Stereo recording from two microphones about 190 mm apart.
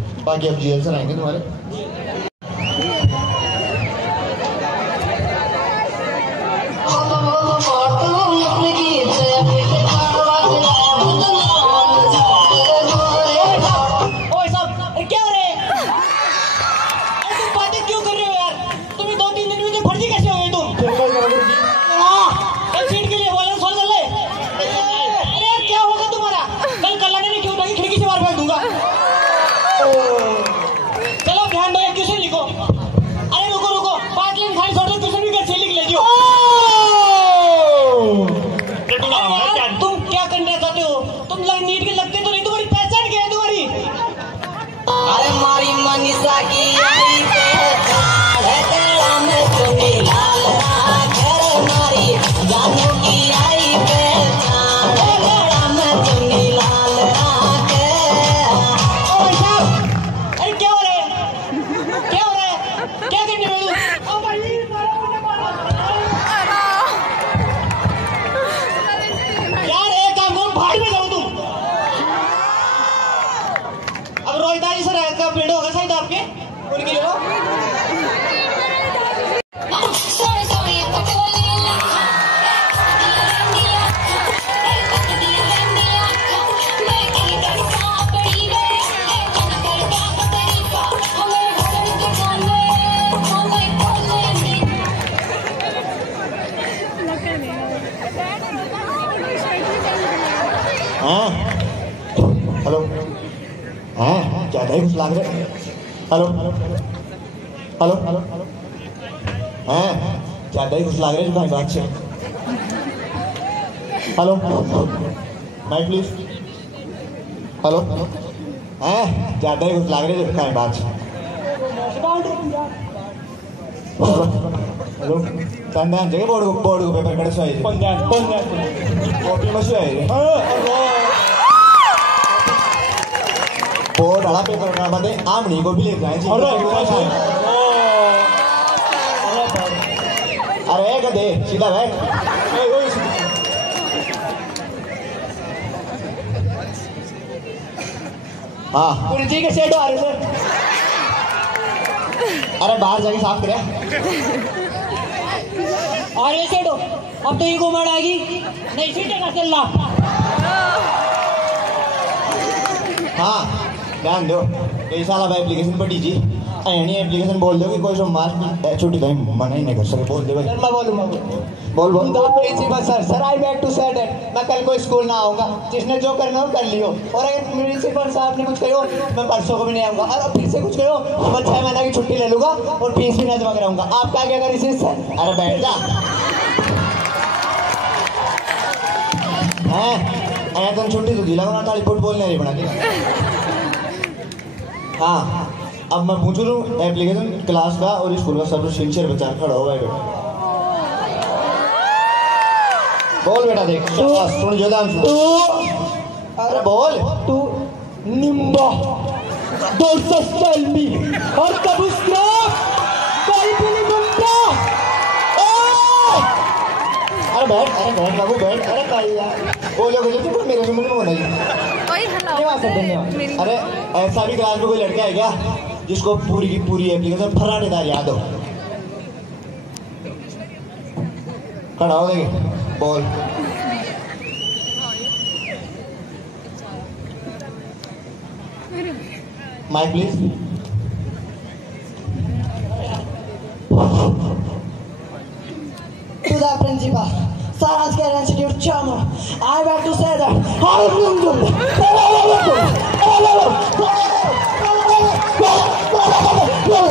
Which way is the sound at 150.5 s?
50° left (ahead or behind).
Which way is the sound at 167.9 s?
35° right (ahead or behind).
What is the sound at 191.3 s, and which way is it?
A man's voice, 30° right (ahead or behind).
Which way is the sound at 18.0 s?
35° right (ahead or behind).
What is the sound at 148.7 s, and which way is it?
A man's voice, 35° right (ahead or behind).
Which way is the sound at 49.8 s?
30° right (ahead or behind).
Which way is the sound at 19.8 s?
30° right (ahead or behind).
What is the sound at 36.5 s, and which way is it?
Siren, 25° right (ahead or behind).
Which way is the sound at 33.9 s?
30° right (ahead or behind).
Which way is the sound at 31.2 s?
35° right (ahead or behind).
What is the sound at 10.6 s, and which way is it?
Music, 35° right (ahead or behind).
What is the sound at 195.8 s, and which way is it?
A man's voice, 35° right (ahead or behind).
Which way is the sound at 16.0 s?
55° left (ahead or behind).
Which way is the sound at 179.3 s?
30° right (ahead or behind).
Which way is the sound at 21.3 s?
50° left (ahead or behind).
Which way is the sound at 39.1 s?
30° right (ahead or behind).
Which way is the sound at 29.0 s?
55° left (ahead or behind).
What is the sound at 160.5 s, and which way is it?
Slam, centre (ahead or behind).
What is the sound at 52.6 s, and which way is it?
Music, 30° right (ahead or behind).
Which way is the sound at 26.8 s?
30° right (ahead or behind).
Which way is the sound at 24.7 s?
30° right (ahead or behind).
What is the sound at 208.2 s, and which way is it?
A man's voice, 30° right (ahead or behind).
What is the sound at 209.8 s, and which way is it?
A man's voice, 30° right (ahead or behind).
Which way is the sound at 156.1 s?
35° right (ahead or behind).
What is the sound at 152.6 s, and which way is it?
A man's voice, 30° right (ahead or behind).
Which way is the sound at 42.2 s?
30° right (ahead or behind).